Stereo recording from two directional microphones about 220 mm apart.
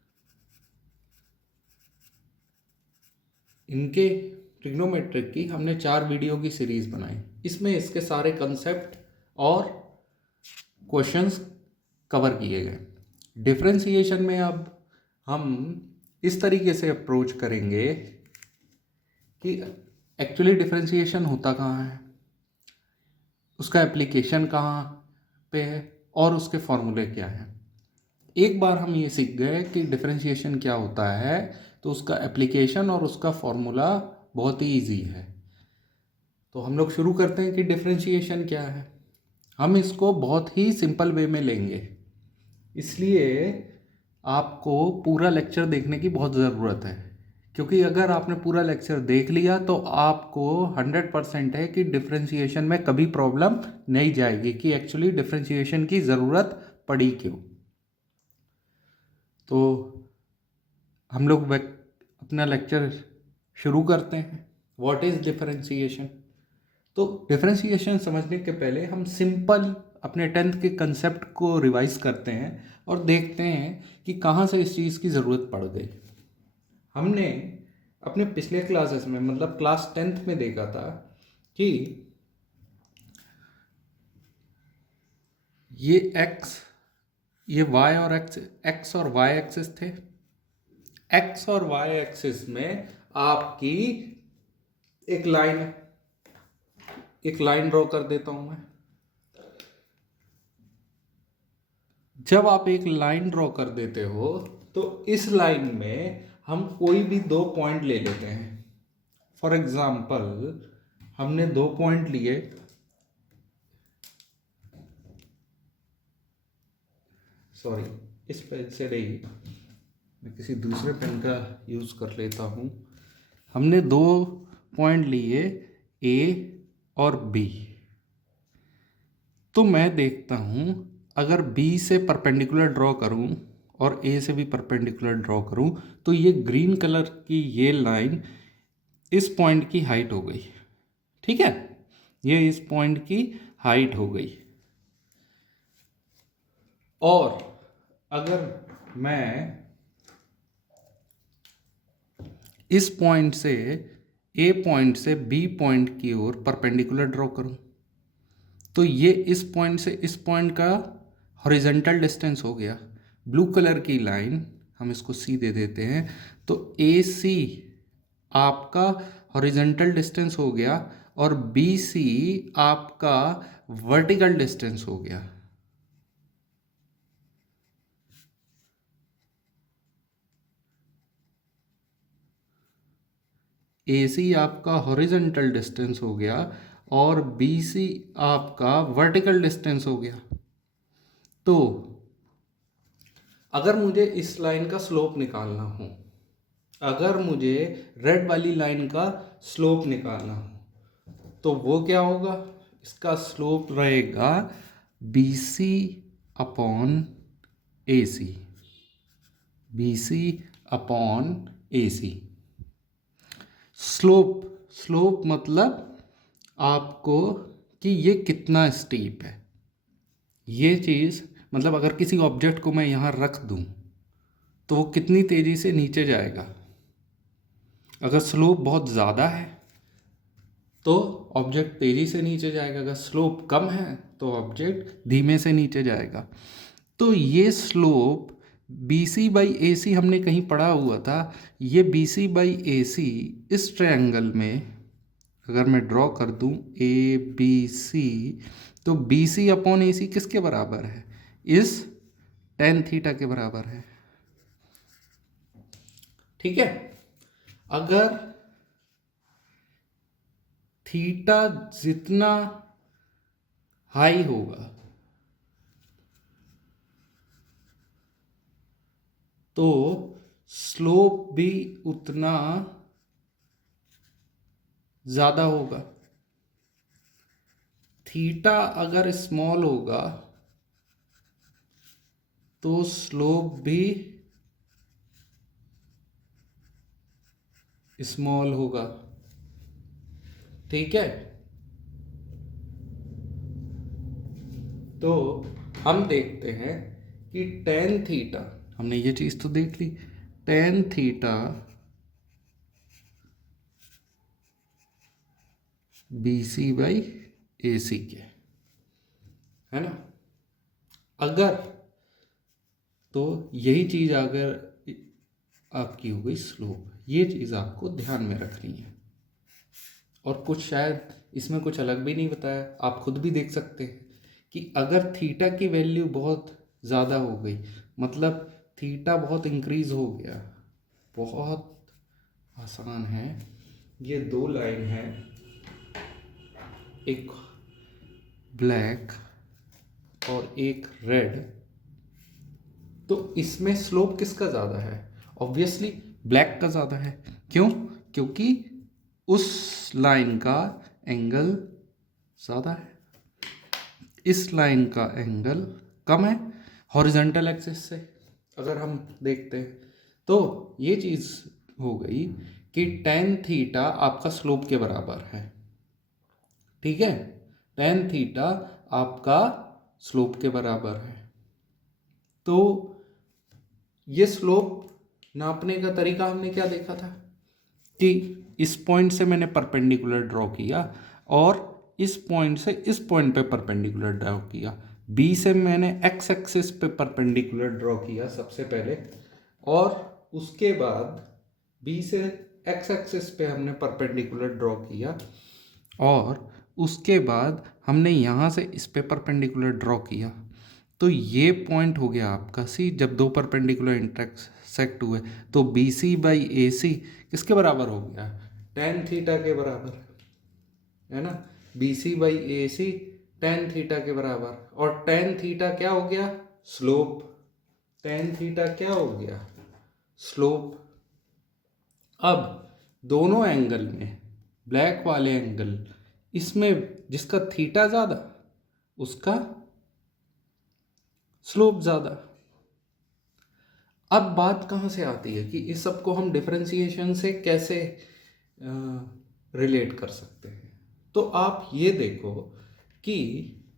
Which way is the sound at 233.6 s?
20° right (ahead or behind).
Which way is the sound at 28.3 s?
30° right (ahead or behind).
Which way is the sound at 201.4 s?
20° right (ahead or behind).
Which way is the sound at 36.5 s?
15° right (ahead or behind).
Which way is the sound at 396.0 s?
45° right (ahead or behind).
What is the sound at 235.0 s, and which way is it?
Speech, 40° right (ahead or behind).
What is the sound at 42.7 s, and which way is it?
Speech, 35° right (ahead or behind).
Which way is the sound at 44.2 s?
20° right (ahead or behind).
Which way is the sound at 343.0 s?
15° right (ahead or behind).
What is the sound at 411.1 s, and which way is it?
A man's voice, 20° right (ahead or behind).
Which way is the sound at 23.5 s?
20° right (ahead or behind).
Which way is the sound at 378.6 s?
35° right (ahead or behind).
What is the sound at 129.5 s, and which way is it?
Speech, 35° right (ahead or behind).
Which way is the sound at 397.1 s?
45° right (ahead or behind).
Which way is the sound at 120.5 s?
50° right (ahead or behind).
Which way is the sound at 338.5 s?
40° right (ahead or behind).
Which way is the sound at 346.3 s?
35° right (ahead or behind).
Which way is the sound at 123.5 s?
30° right (ahead or behind).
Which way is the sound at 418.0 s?
25° right (ahead or behind).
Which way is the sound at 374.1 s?
15° right (ahead or behind).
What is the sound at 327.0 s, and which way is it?
Speech, 30° right (ahead or behind).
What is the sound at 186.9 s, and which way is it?
Speech, 50° right (ahead or behind).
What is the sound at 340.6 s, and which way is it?
Speech, 30° right (ahead or behind).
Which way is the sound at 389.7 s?
20° right (ahead or behind).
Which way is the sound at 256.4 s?
25° right (ahead or behind).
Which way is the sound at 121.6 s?
25° right (ahead or behind).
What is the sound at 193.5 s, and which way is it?
Speech, 15° right (ahead or behind).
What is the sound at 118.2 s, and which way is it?
Speech, 30° right (ahead or behind).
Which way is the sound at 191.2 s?
50° right (ahead or behind).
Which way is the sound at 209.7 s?
45° right (ahead or behind).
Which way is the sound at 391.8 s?
25° right (ahead or behind).